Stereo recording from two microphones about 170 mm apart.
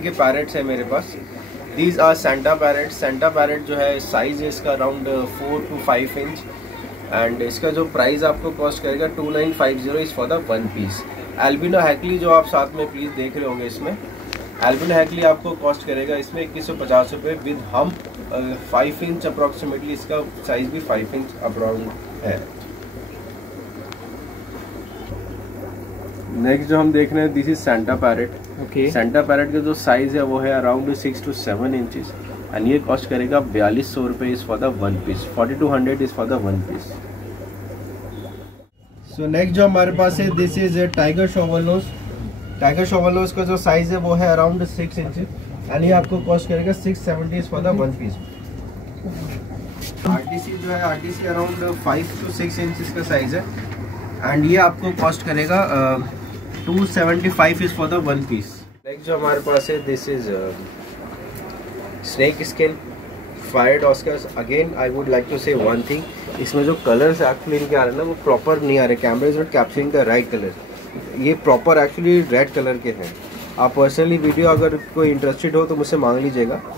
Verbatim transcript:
के पैरेट्स है मेरे पास। These are Santa parrots. Santa parrot जो है साइज है इसका around four to five inch and इसका जो प्राइस आपको कॉस्ट करेगा to nine five zero is for the one piece. Albino हैकली जो आप साथ में प्लीज देख रहे होंगे, इसमें एल्बिनो हैकली आपको कॉस्ट करेगा इसमें इक्कीस सौ पचास रुपये विद हम फाइव इंच अप्रॉक्सीमेटली, इसका साइज भी फाइव इंच अराउंड है। नेक्स्ट जो हम देख रहे हैं this is Santa parrot. Okay, Santa parrot का जो साइज है वो है around six to seven inches and ये कॉस्ट करेगा बयालीस सौ रुपये is for the one piece. Forty two hundred is for the one piece. So next जो हमारे पास है दिस इज टाइगर शॉवलनोज। टाइगर शॉवलनोज का जो साइज है वो है अराउंड सिक्स इंचेस एंड ये आपको कॉस्ट करेगा six seventy is for the one piece. RTC जो है RTC around five to six inches का साइज है एंड ये आपको कॉस्ट करेगा to seventy five is for the one piece. Next जो हमारे पास है this is snake skin fired Oscars. Again I would like to से वन थिंग, इसमें जो कलर्स एक्चुअली इनके आ रहे हैं ना वो प्रॉपर नहीं आ रहे। Camera is not capturing the right colour. ये प्रॉपर एक्चुअली रेड कलर के हैं। आप पर्सनली वीडियो अगर कोई इंटरेस्टेड हो तो मुझसे मांग लीजिएगा।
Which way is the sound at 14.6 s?
35° right (ahead or behind).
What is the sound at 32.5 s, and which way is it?
Speech, 5° left (ahead or behind).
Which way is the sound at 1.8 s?
25° right (ahead or behind).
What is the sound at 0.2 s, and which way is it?
Speech, 30° right (ahead or behind).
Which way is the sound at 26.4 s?
15° left (ahead or behind).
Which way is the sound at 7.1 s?
30° right (ahead or behind).